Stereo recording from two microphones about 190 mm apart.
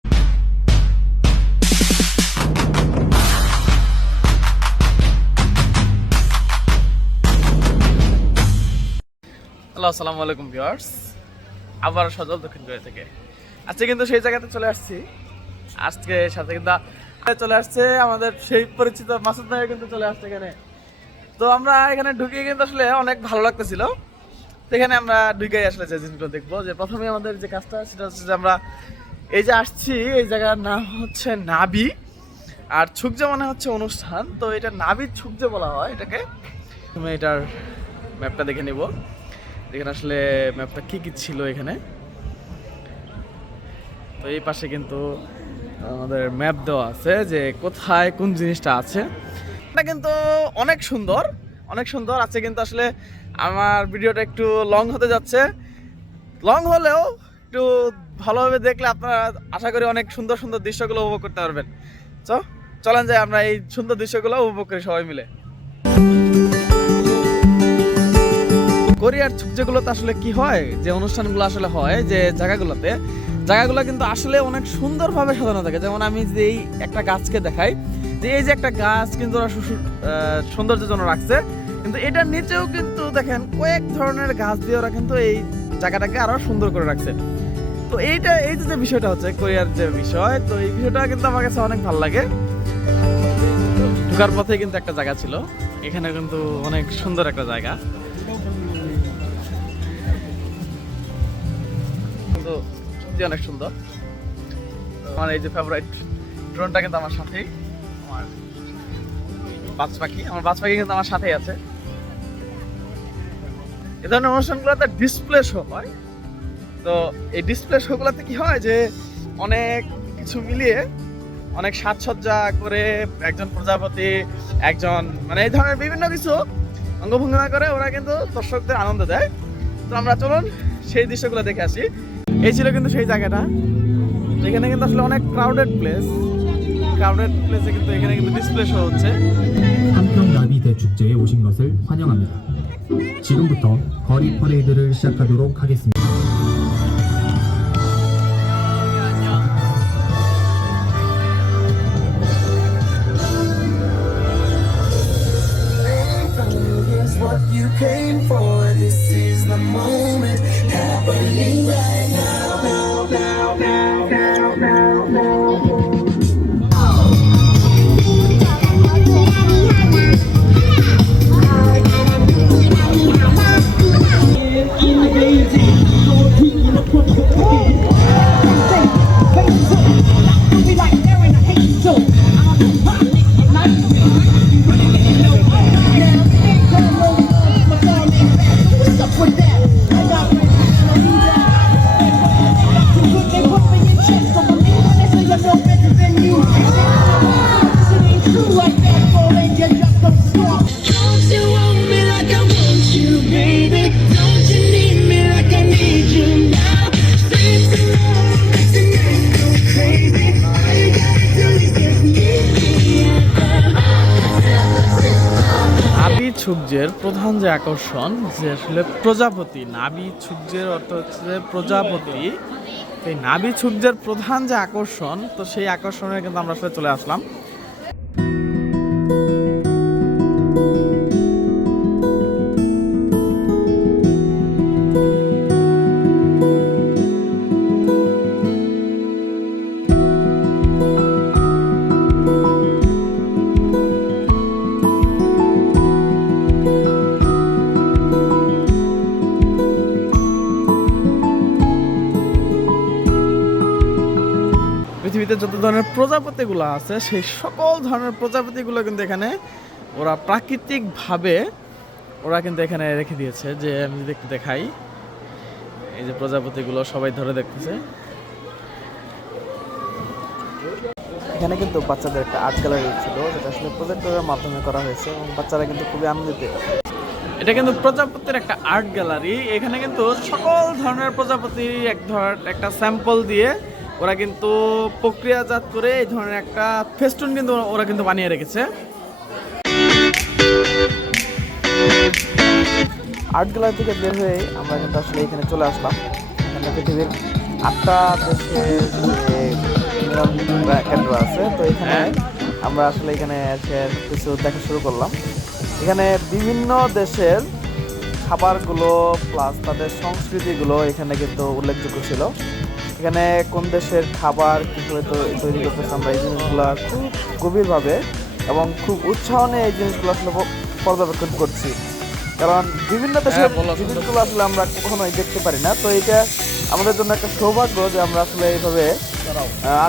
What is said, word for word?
আসসালামু আলাইকুম ভিউয়ার্স, আবার সজল দক্ষিণ কোরিয়া থেকে আজকে কিন্তু সেই জায়গাতে চলে আসছি। আজকে সাথে কিন্তু চলে আসছে আমাদের সেই পরিচিত মাসুদ ভাই কিন্তু চলে আসছে এখানে। তো আমরা এখানে ঢুকে কিন্তু আসলে অনেক ভালো লাগতেছিল। তো এখানে আমরা ঢুকে আসলে যে জিনিসগুলো দেখবো, যে প্রথমে আমাদের যে কাজটা সেটা হচ্ছে যে আমরা এই যে আসছি, এই জায়গার নাম হচ্ছে নাবি, আর ছুকজে মানে হচ্ছে অনুষ্ঠান। তো এটা নাবি ছুকজে বলা হয় এটাকে। তুমি এটার ম্যাপটা দেখে নিব, এখানে আসলে ম্যাপটা কী কী ছিল এখানে। তো এই পাশে কিন্তু আমাদের ম্যাপ দেওয়া আছে যে কোথায় কোন জিনিসটা আছে। এটা কিন্তু অনেক সুন্দর, অনেক সুন্দর আছে। কিন্তু আসলে আমার ভিডিওটা একটু লং হতে যাচ্ছে, লং হলেও একটু ভালোভাবে দেখলে আপনারা আশা করি অনেক সুন্দর সুন্দর দৃশ্যগুলো উপভোগ করতে পারবেন। তো চলেন যাই আমরা এই সুন্দর দৃশ্যগুলো উপভোগ করি সবাই মিলে। কোরিয়ার ছুকজেগুলোতে আসলে কি হয়, যে অনুষ্ঠানগুলো আসলে হয় যে জায়গাগুলোতে, জায়গাগুলো কিন্তু আসলে অনেক সুন্দরভাবে সাজানো থাকে। যেমন আমি যে এই একটা গাছকে দেখাই, যে এই যে একটা গাছ কিন্তু ওরা সৌন্দর্যের জন্য রাখছে, কিন্তু এটার নিচেও কিন্তু দেখেন কয়েক ধরনের গাছ দিয়ে ওরা কিন্তু এই জায়গাটাকে আরো সুন্দর করে রাখছে। তো এইটা এই যে বিষয়টা হচ্ছে কোরিয়ার যে বিষয়, তো এই বিষয়টা কিন্তু আমার কাছে অনেক ভালো লাগে। ঢোকার পথে কিন্তু একটা জায়গা ছিল, এখানে কিন্তু অনেক সুন্দর একটা জায়গা। অনেক সুন্দর। আমার এই যে ফেভারিট ড্রোনটা কিন্তু আমার সাথেই, আমার বাজ পাখি, আমার বাজ পাখি কিন্তু আমার সাথেই আছে। এ ধরনের অনুষ্ঠানগুলোতে ডিসপ্লে শো হয়। তো এই ডিসপ্লে শো গুলোতে কি হয়, যে অনেক কিছু মিলিয়ে অনেক সাজসজ্জা করে একজন প্রজাপতি, একজন মানে এই ধরনের বিভিন্ন কিছু অঙ্গভঙ্গিমা করে ওরা কিন্তু দর্শকদের আনন্দ দেয়। তো আমরা চলুন সেই দৃশ্যগুলো দেখে আসি। এই ছিল কিন্তু সেই জায়গাটা, এখানে কিন্তু আসলে অনেক ক্রাউডেড প্লেস, ক্রাউডেড প্লেসে কিন্তু এখানে কিন্তু ডিসপ্লে শো হচ্ছে। 함평 나비 대축제에 오신 것을 환영합니다. 지금부터 거리 퍼레이드를 시작하도록 하겠습니다. What you came for, this is the moment happening right now, now, now, now, now, now, now. ছুকজের প্রধান যে আকর্ষণ যে আসলে প্রজাপতি, নাবি ছুকজের অর্থ হচ্ছে প্রজাপতি। এই নাবি ছুকজের প্রধান যে আকর্ষণ, তো সেই আকর্ষণে কিন্তু আমরা আসলে চলে আসলাম। পৃথিবীতে যত ধরনের প্রজাপতিগুলো আছে সেই সকল ধরনের প্রজাপতিগুলো কিন্তু এখানে ওরা প্রাকৃতিকভাবে ওরা কিন্তু এখানে রেখে দিয়েছে। যে আমি যদি একটু দেখাই, এই যে প্রজাপতিগুলো সবাই ধরে দেখতেছে। এখানে কিন্তু বাচ্চাদের একটা আর্ট গ্যালারি ছিল, যেটা আসলে প্রজেক্টরের মাধ্যমে করা হয়েছে এবং বাচ্চারা কিন্তু খুবই আনন্দিত। এটা কিন্তু প্রজাপতির একটা আর্ট গ্যালারি। এখানে কিন্তু সকল ধরনের প্রজাপতি এক ধর একটা স্যাম্পল দিয়ে ওরা কিন্তু প্রক্রিয়াজাত করে এই ধরনের একটা ফেস্টুন কিন্তু ওরা কিন্তু বানিয়ে রেখেছে। আর্ট গ্যালারি থেকে বের হয়ে আমরা কিন্তু আসলে এখানে চলে আসলাম। এখানে পৃথিবীর আটটা দেশের যে মিলন কেন্দ্র আছে, তো এখানে আমরা আসলে এখানে এসে কিছু দেখা শুরু করলাম। এখানে বিভিন্ন দেশের খাবারগুলো প্লাস তাদের সংস্কৃতিগুলো এখানে কিন্তু উল্লেখযোগ্য ছিল। এখানে কোন দেশের খাবার কীভাবে তৈরি করতেছে আমরা এই জিনিসগুলো খুব গভীরভাবে এবং খুব উৎসাহ নিয়ে এই জিনিসগুলো আসলে পর্যবেক্ষণ করছি, কারণ বিভিন্ন দেশের জিনিসগুলো আসলে আমরা কখনোই দেখতে পারি না। তো এটা আমাদের জন্য একটা সৌভাগ্য যে আমরা আসলে এইভাবে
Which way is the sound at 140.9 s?
25° left (ahead or behind).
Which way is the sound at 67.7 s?
10° left (ahead or behind).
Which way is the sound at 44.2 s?
5° left (ahead or behind).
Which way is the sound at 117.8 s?
Centre (ahead or behind).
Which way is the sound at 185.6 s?
15° left (ahead or behind).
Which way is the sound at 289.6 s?
Centre (ahead or behind).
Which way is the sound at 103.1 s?
5° left (ahead or behind).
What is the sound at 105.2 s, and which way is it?
Speech, 5° left (ahead or behind).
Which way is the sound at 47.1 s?
Centre (ahead or behind).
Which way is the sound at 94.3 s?
5° left (ahead or behind).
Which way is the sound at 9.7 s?
5° left (ahead or behind).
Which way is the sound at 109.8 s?
Centre (ahead or behind).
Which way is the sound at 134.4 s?
10° right (ahead or behind).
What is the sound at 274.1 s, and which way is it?
Speech, centre (ahead or behind).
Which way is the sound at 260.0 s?
Centre (ahead or behind).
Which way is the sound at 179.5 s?
15° left (ahead or behind).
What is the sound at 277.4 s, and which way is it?
Speech, centre (ahead or behind).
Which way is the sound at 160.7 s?
10° left (ahead or behind).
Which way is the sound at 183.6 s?
20° left (ahead or behind).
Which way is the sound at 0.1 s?
Centre (ahead or behind).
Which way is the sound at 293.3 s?
Centre (ahead or behind).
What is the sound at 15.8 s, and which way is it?
A man's voice, 5° right (ahead or behind).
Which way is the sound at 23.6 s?
Centre (ahead or behind).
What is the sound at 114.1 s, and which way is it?
Speech, centre (ahead or behind).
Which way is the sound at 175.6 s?
20° left (ahead or behind).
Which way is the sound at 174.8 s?
20° left (ahead or behind).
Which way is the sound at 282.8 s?
5° left (ahead or behind).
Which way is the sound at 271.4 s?
Centre (ahead or behind).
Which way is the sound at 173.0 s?
20° left (ahead or behind).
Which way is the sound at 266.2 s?
Centre (ahead or behind).